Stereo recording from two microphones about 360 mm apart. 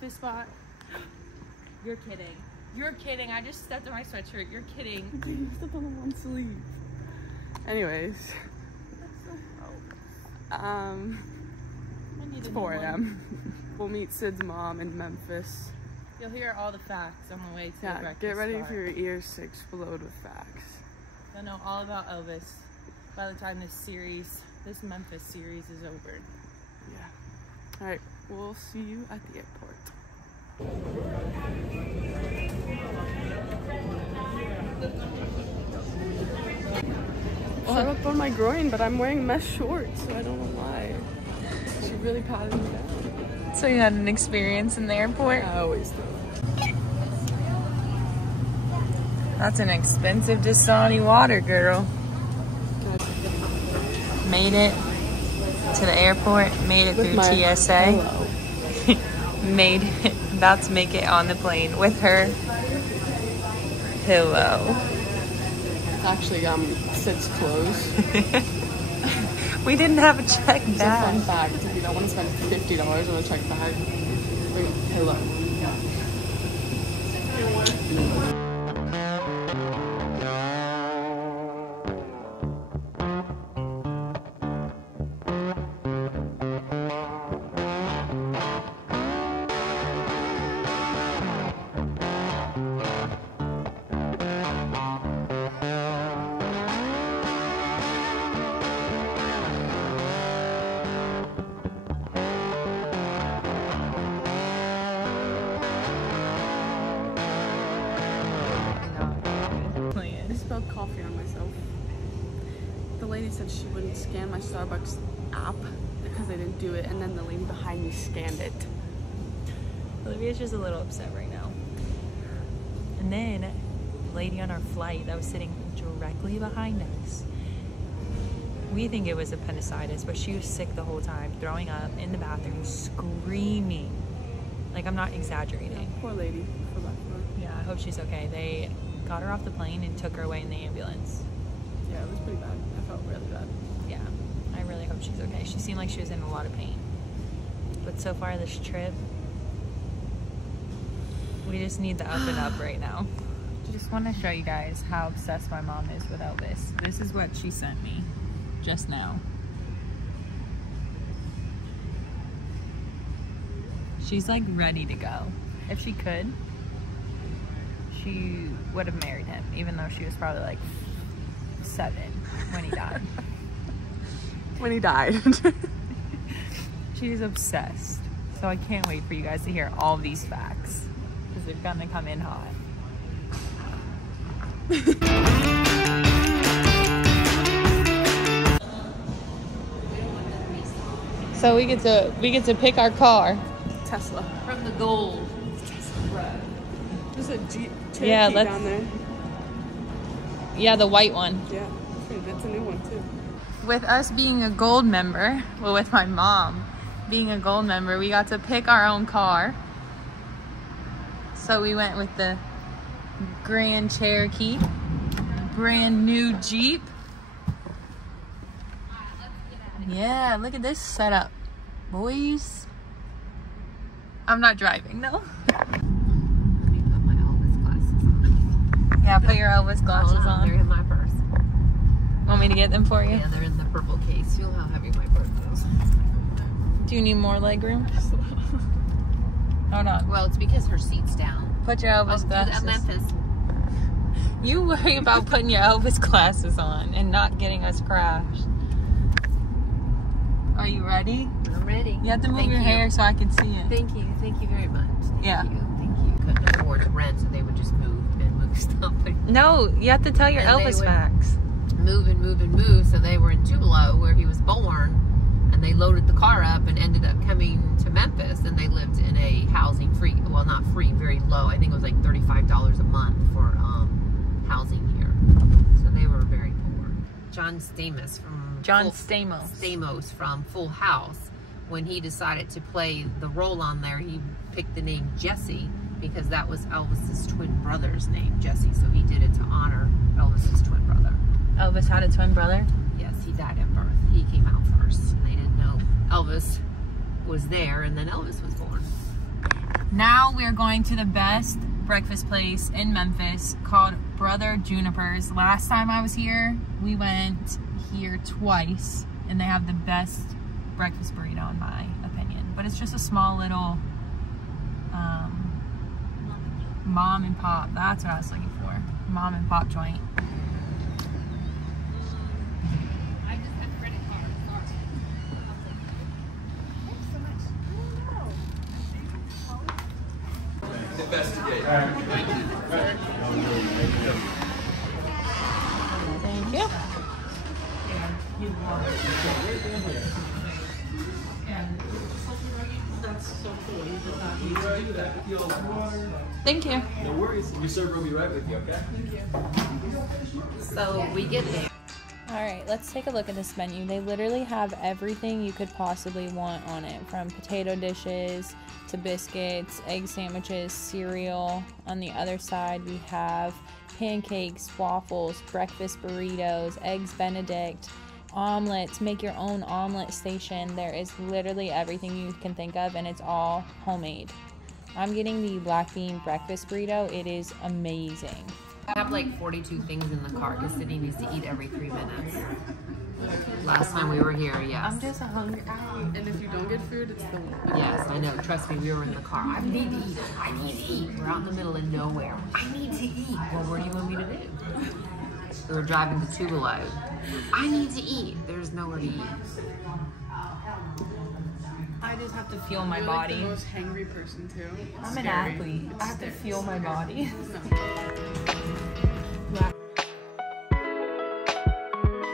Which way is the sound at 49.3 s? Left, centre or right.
Centre.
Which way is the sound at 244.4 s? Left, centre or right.
Centre.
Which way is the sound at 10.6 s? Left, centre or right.
Centre.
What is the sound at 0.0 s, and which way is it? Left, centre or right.
Speech, centre.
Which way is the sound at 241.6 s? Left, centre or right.
Centre.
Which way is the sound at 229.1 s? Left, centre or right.
Centre.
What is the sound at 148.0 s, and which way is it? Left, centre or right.
Speech, centre.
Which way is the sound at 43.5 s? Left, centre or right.
Centre.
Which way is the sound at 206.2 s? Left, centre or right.
Centre.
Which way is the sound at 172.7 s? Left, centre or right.
Centre.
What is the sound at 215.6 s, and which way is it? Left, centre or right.
Speech, centre.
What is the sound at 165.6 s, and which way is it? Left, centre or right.
Speech, centre.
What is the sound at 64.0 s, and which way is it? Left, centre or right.
Speech, centre.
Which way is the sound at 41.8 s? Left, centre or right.
Centre.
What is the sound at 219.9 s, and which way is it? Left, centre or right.
Speech, centre.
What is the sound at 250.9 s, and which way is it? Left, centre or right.
Speech, centre.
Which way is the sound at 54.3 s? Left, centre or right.
Centre.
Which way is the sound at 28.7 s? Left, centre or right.
Centre.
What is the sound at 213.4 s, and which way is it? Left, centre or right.
Speech, centre.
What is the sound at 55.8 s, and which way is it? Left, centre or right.
Speech, centre.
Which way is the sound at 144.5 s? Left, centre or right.
Centre.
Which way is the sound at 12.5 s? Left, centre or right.
Centre.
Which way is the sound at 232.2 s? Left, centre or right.
Right.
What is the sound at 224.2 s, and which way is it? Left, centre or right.
Speech, centre.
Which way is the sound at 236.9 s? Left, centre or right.
Right.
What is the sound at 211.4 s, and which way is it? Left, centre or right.
Speech, centre.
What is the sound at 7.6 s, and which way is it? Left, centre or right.
Speech, centre.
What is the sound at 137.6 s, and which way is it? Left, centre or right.
Speech, centre.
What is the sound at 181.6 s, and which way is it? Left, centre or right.
Speech, centre.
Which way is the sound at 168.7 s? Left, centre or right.
Centre.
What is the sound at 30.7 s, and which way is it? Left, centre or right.
Vehicle, centre.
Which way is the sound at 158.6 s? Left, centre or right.
Centre.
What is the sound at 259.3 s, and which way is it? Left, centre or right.
Speech, right.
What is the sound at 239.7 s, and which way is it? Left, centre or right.
Speech, centre.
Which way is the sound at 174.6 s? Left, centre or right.
Centre.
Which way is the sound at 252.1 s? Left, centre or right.
Centre.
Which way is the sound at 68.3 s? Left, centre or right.
Centre.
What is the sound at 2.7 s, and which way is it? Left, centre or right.
Speech, centre.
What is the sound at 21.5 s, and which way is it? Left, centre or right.
Speech, centre.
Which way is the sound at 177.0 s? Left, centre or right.
Centre.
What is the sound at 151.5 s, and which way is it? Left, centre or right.
Speech, centre.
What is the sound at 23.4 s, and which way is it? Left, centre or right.
Speech, centre.